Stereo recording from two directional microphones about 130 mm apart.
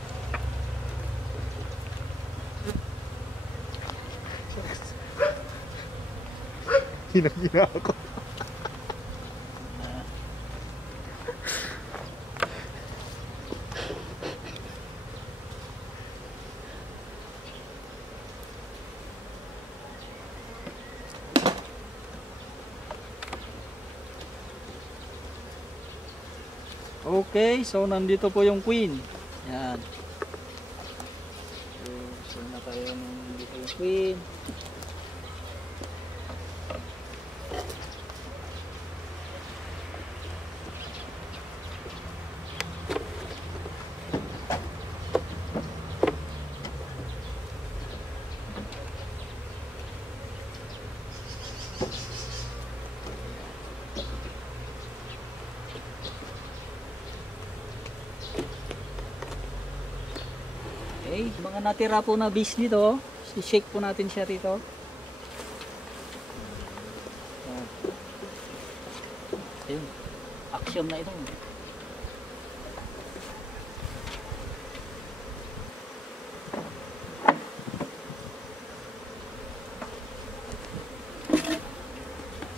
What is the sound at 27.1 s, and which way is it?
Speech, 5° left (ahead or behind).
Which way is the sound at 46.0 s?
5° right (ahead or behind).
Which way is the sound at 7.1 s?
30° left (ahead or behind).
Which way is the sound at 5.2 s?
10° left (ahead or behind).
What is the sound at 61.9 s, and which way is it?
Speech, 5° right (ahead or behind).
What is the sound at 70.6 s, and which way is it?
Speech, 5° right (ahead or behind).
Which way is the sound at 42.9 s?
5° right (ahead or behind).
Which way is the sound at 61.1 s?
Centre (ahead or behind).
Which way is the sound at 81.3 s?
10° right (ahead or behind).